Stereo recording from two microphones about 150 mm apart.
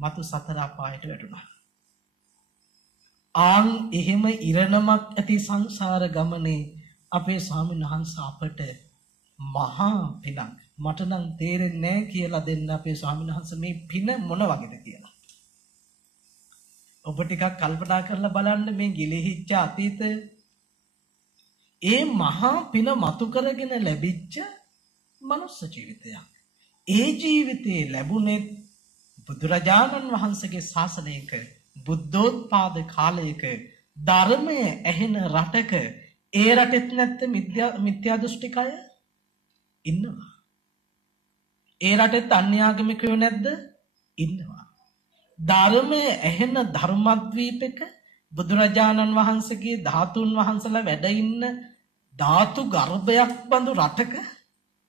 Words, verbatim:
මතු සතර අපායට වැටුණා. ආන් එහෙම ඉරණමක් ඇති සංසාර ගමනේ අපේ ස්වාමීන් වහන්සේ අපට මහා පිනක් මට නම් තේරෙන්නේ නැහැ කියලා දෙන්න අපේ ස්වාමීන් වහන්සේ මේ පින මොන වගේද කියලා. ඔබ ටිකක් කල්පනා කරලා බලන්න මේ ගිලිහිච්ච අතීත ඒ මහා පින මතු කරගෙන ලැබිච්ච මනුස්ස ජීවිතයක්. ඒ ජීවිතේ ලැබුණේ බුදුරජාණන් වහන්සේගේ ශාසනයක බුද්ධෝත්පාද කාලයක ධර්මයේ ඇහෙන රටක. ඒ රටෙත් නැත්te මිත්‍යා දෘෂ්ටිකය ඉන්නවා. ඒ රටෙත් අන්‍යාගමිකයෝ නැද්ද? ඉන්නවා. ධර්මයේ ඇහෙන ධර්මද්වීපක බුදුරජාණන් වහන්සේගේ ධාතුන් වහන්සලා වැඩ ඉන්න ධාතු ගර්භයක් බඳු රටක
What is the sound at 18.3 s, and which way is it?
Speech, 35° left (ahead or behind).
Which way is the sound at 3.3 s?
35° left (ahead or behind).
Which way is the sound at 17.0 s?
35° left (ahead or behind).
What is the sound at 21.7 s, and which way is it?
Speech, 35° left (ahead or behind).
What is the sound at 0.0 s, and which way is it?
Speech, 40° left (ahead or behind).